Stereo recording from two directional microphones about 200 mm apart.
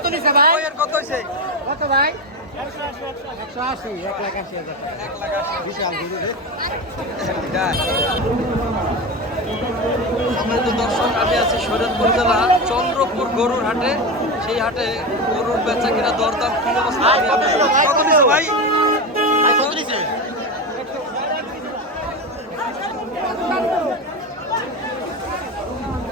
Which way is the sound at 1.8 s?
50° right (ahead or behind).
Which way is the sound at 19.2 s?
35° right (ahead or behind).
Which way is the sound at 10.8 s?
Centre (ahead or behind).